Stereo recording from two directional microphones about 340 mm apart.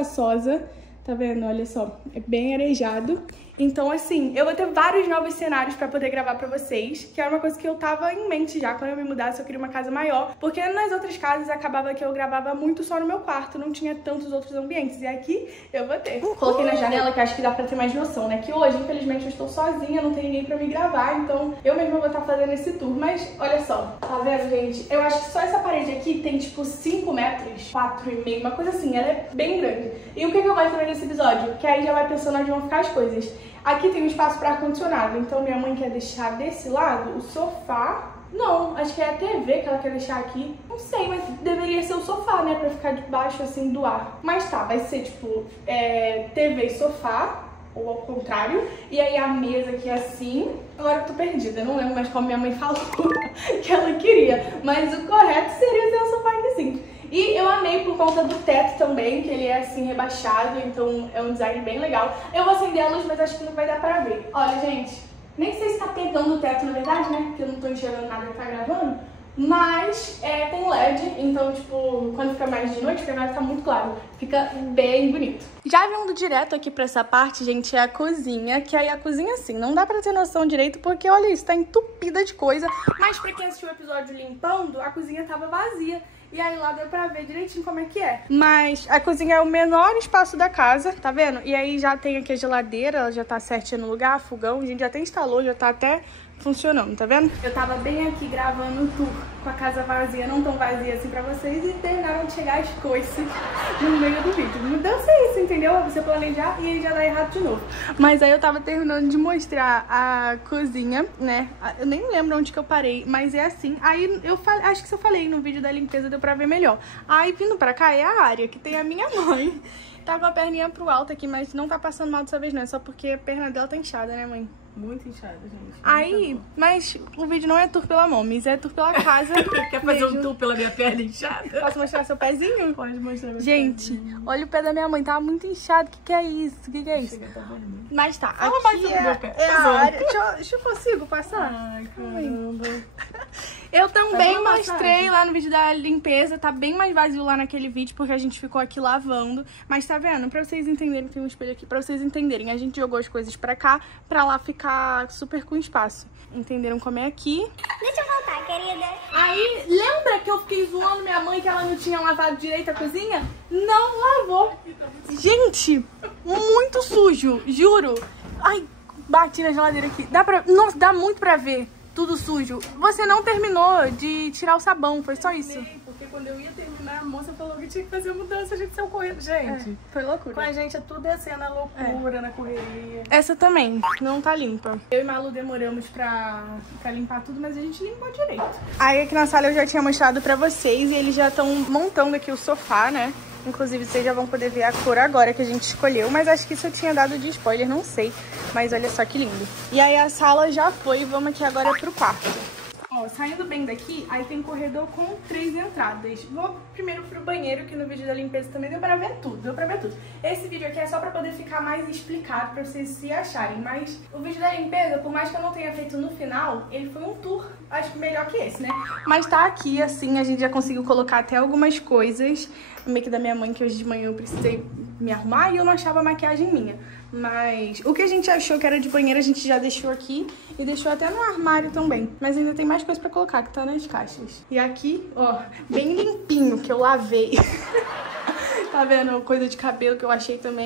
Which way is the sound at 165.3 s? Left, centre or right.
Centre.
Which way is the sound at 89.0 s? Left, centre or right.
Centre.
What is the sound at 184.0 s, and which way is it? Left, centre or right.
A woman's voice, centre.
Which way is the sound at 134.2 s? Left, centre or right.
Centre.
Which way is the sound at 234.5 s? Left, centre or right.
Right.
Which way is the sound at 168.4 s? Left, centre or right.
Centre.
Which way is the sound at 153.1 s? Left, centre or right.
Centre.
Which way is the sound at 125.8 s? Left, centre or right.
Right.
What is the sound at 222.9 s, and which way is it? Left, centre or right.
A woman's voice, centre.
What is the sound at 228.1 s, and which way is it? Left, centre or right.
A woman's voice, right.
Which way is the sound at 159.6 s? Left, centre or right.
Centre.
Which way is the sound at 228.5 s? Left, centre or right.
Right.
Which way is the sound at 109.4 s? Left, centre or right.
Centre.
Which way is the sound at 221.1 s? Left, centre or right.
Right.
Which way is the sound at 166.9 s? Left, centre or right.
Right.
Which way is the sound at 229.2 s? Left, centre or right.
Right.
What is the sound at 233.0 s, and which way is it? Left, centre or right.
Speech, right.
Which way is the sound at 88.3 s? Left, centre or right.
Right.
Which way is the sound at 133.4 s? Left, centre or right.
Right.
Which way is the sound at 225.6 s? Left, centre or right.
Right.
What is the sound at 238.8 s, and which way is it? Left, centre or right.
A woman's voice, right.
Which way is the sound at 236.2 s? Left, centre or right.
Centre.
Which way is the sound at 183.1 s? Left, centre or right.
Right.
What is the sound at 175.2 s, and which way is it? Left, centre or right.
A woman's voice, centre.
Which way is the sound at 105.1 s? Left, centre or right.
Centre.